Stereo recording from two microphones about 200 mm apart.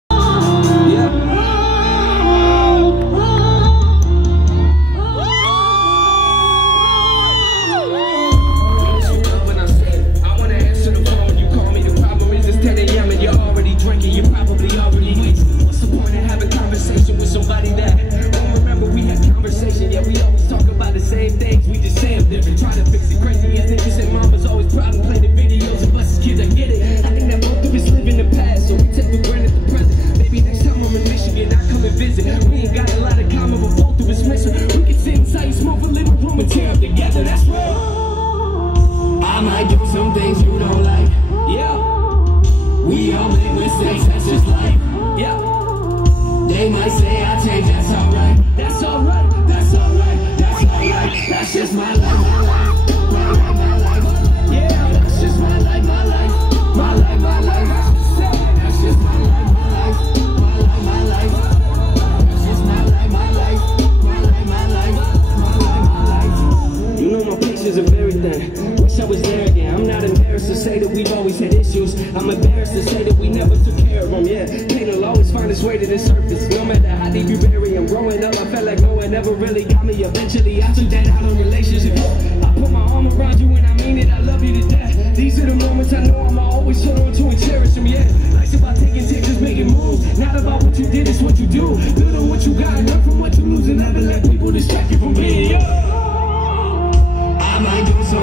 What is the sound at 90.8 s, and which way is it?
Music, 55° left (ahead or behind).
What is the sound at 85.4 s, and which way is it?
Music, 45° left (ahead or behind).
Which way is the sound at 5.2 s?
20° right (ahead or behind).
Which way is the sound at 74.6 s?
45° left (ahead or behind).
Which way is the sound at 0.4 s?
55° left (ahead or behind).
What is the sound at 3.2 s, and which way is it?
Music, 55° left (ahead or behind).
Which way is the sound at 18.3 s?
60° left (ahead or behind).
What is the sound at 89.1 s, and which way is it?
Music, 60° left (ahead or behind).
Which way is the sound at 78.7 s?
50° left (ahead or behind).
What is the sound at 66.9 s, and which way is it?
Music, 35° left (ahead or behind).